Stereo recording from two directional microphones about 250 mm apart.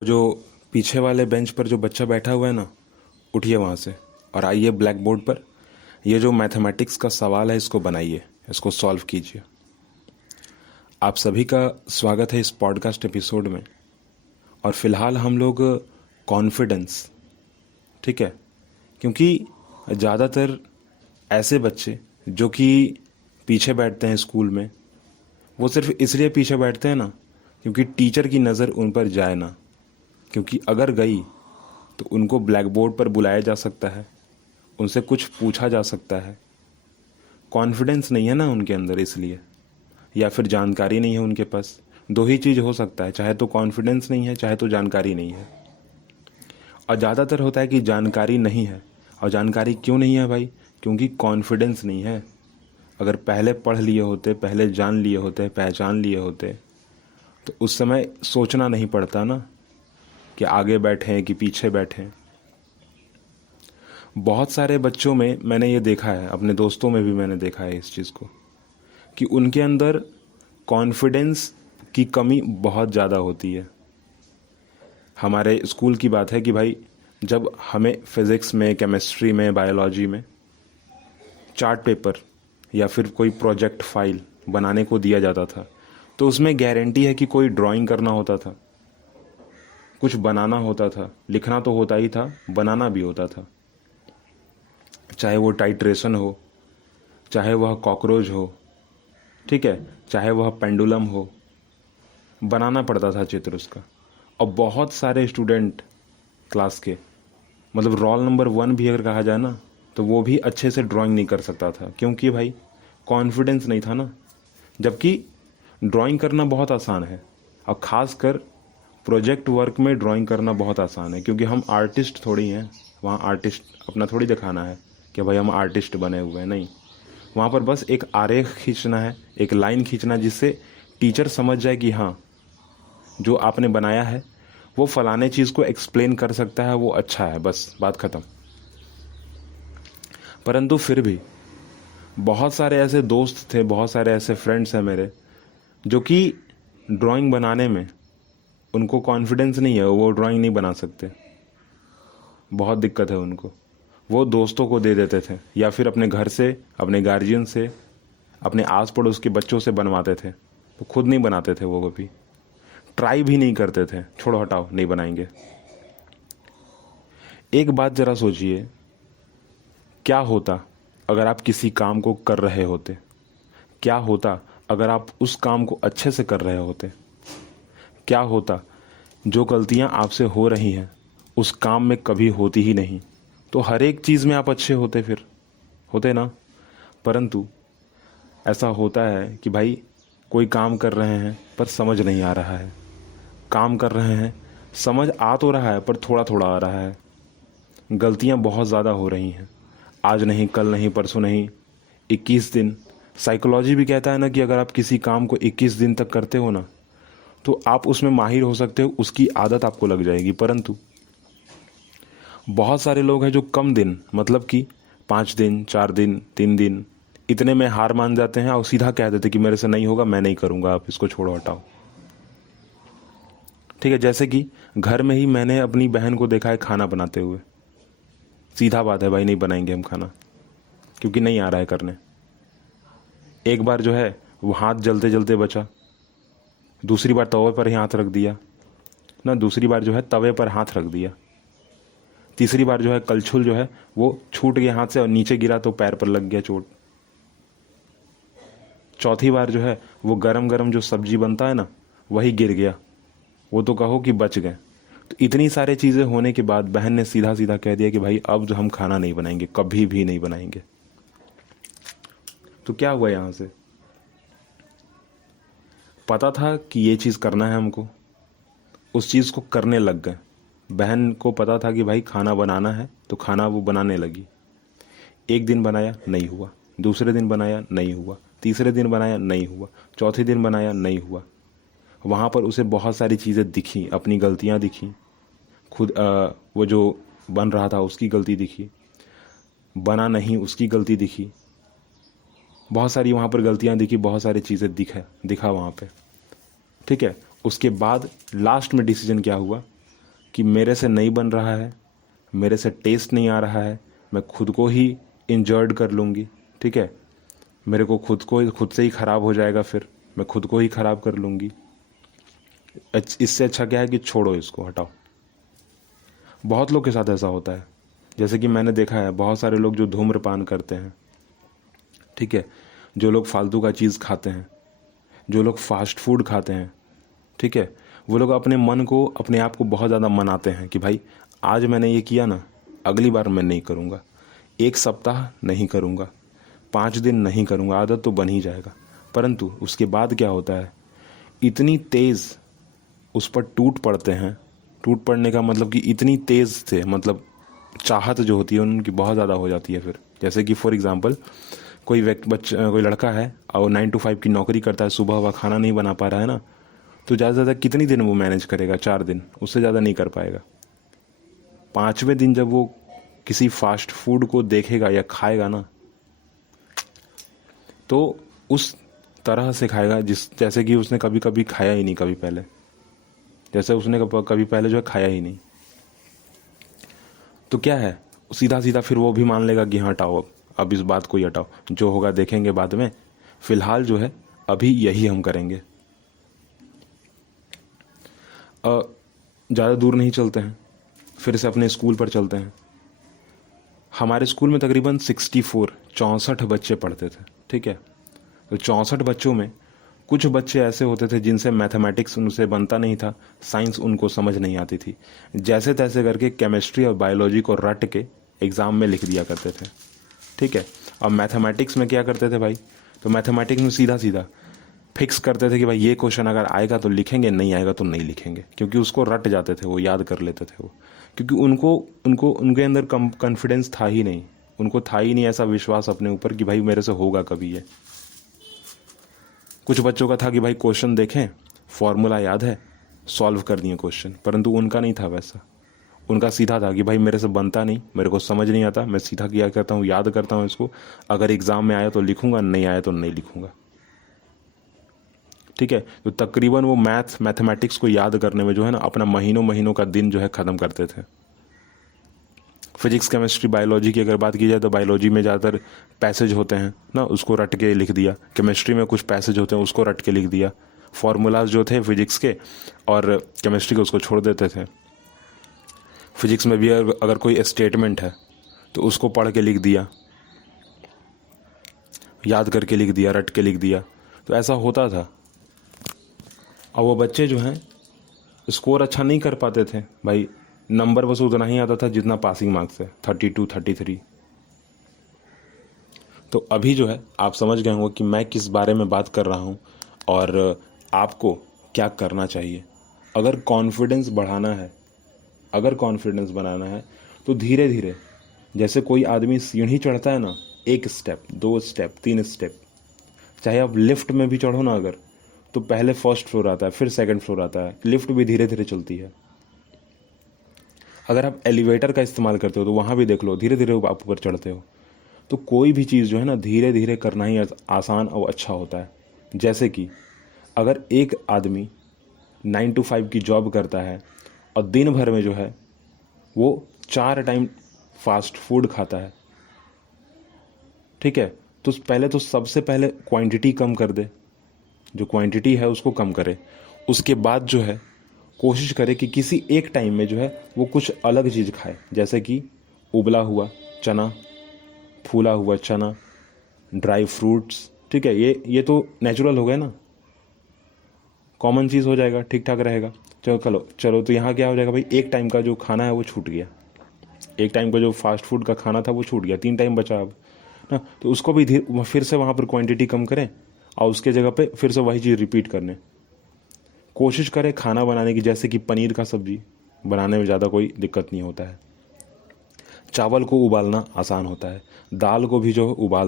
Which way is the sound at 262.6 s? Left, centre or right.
Left.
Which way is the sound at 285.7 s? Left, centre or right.
Left.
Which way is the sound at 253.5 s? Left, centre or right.
Left.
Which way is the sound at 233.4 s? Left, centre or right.
Left.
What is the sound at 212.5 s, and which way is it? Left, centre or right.
A man's voice, left.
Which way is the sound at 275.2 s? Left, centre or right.
Left.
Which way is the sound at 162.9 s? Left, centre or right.
Left.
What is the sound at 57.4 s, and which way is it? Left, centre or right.
A man's voice, left.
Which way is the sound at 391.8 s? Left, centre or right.
Left.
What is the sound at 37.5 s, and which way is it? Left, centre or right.
A man's voice, left.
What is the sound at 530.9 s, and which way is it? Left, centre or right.
A man's voice, left.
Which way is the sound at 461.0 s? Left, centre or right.
Left.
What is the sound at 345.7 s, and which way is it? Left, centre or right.
Speech, left.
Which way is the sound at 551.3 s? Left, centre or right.
Left.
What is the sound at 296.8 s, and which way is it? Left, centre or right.
Speech, left.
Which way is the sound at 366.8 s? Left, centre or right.
Left.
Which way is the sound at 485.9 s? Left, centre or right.
Left.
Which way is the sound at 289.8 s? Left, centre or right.
Left.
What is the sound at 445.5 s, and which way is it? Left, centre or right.
Speech, left.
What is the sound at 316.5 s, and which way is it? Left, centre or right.
Speech, left.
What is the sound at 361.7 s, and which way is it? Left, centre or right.
Speech, left.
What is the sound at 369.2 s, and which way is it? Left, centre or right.
Speech, left.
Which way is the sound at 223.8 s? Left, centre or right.
Left.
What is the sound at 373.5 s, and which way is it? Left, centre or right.
Speech, left.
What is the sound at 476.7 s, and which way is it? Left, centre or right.
A man's voice, left.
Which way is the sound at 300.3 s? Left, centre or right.
Left.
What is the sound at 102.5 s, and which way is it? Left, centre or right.
Speech, left.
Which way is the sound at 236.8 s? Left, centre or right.
Left.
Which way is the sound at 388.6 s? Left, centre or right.
Left.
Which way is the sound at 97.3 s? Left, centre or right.
Left.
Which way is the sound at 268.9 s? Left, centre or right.
Left.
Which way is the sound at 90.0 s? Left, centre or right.
Left.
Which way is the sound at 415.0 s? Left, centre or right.
Left.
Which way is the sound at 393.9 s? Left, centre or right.
Left.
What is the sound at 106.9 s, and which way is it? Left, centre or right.
Speech, left.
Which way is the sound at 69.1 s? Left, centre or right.
Left.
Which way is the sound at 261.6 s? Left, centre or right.
Left.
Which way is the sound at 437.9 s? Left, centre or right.
Left.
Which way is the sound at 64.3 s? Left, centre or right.
Left.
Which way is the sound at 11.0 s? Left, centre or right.
Left.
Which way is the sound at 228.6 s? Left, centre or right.
Left.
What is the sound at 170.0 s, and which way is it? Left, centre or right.
Speech, left.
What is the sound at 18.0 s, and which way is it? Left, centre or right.
Speech, left.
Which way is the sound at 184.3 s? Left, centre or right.
Left.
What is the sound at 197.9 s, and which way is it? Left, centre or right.
Speech, left.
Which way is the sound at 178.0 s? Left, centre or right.
Left.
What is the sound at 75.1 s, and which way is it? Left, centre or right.
Speech, left.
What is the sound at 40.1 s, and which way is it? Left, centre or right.
A man's voice, left.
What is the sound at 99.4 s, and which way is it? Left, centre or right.
Speech, left.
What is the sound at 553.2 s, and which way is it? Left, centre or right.
A man's voice, left.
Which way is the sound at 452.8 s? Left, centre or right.
Left.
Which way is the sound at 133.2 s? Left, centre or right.
Left.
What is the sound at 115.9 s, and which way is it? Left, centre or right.
A man's voice, left.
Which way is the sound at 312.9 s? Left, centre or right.
Left.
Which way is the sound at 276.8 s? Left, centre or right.
Left.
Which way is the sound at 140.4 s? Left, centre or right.
Left.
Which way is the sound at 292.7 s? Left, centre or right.
Left.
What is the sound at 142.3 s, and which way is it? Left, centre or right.
Speech, left.